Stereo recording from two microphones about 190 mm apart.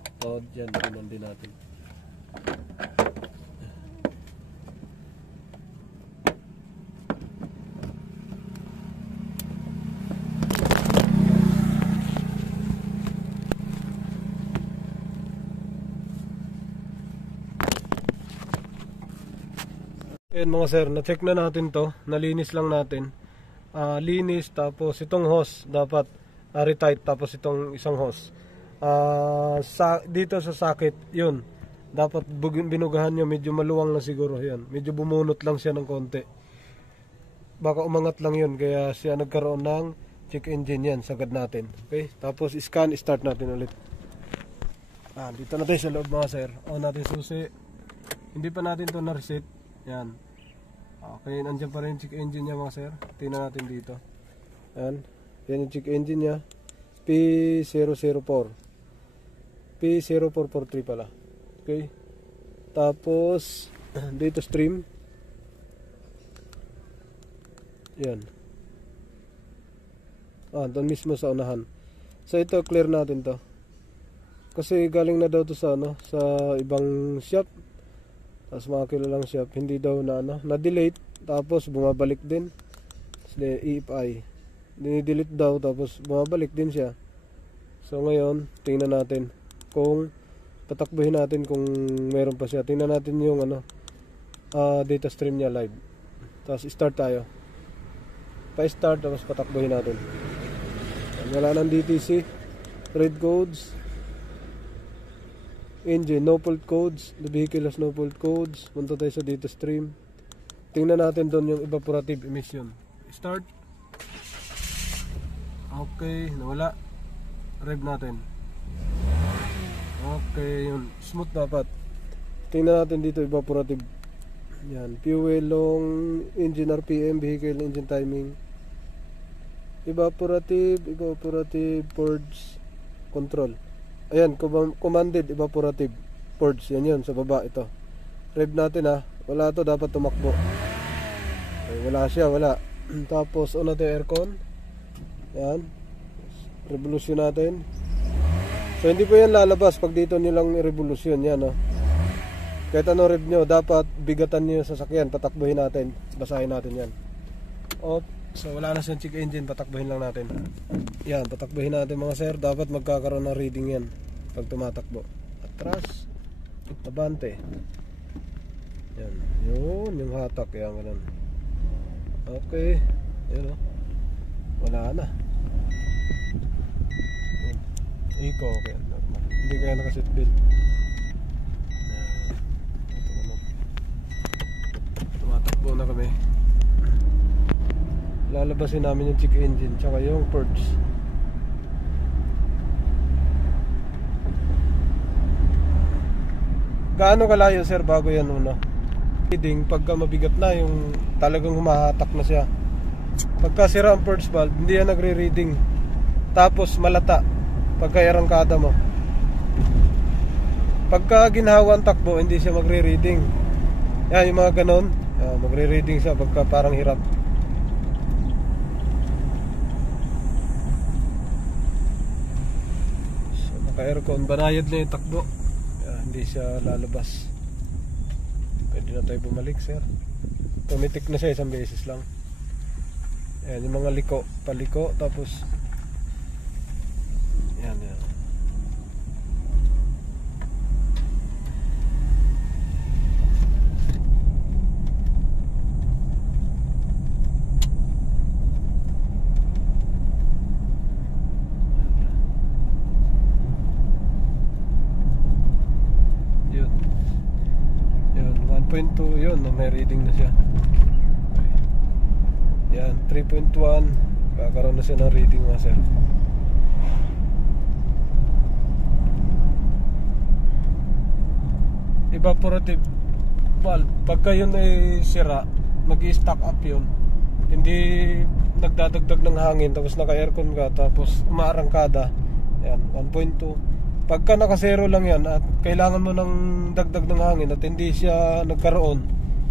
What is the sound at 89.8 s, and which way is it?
Speech, 5° left (ahead or behind).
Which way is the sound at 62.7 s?
5° left (ahead or behind).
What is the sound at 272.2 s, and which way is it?
Speech, 5° right (ahead or behind).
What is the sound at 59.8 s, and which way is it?
Speech, centre (ahead or behind).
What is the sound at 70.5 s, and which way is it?
Speech, centre (ahead or behind).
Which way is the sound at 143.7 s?
5° right (ahead or behind).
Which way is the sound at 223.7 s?
Centre (ahead or behind).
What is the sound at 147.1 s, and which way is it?
Speech, 5° left (ahead or behind).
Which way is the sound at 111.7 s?
Centre (ahead or behind).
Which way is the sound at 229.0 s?
5° right (ahead or behind).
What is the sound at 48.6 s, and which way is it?
Speech, 15° left (ahead or behind).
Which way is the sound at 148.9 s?
5° left (ahead or behind).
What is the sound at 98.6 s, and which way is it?
Speech, centre (ahead or behind).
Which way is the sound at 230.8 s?
10° right (ahead or behind).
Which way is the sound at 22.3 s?
5° right (ahead or behind).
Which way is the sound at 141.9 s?
Centre (ahead or behind).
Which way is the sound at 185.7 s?
Centre (ahead or behind).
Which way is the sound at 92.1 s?
Centre (ahead or behind).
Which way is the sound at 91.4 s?
40° left (ahead or behind).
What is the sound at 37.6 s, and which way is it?
A man's voice, 5° right (ahead or behind).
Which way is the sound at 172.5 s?
5° right (ahead or behind).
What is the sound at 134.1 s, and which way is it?
Speech, centre (ahead or behind).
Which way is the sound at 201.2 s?
10° right (ahead or behind).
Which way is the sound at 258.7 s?
5° right (ahead or behind).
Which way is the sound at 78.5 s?
Centre (ahead or behind).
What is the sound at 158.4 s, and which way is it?
Speech, 5° left (ahead or behind).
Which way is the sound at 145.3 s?
10° left (ahead or behind).